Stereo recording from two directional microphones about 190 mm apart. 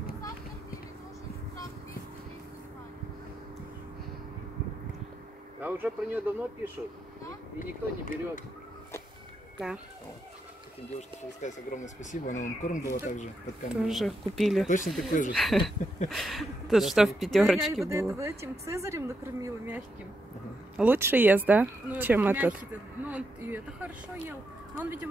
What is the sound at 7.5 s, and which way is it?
Speech, 45° left (ahead or behind).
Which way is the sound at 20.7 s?
10° right (ahead or behind).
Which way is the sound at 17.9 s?
15° right (ahead or behind).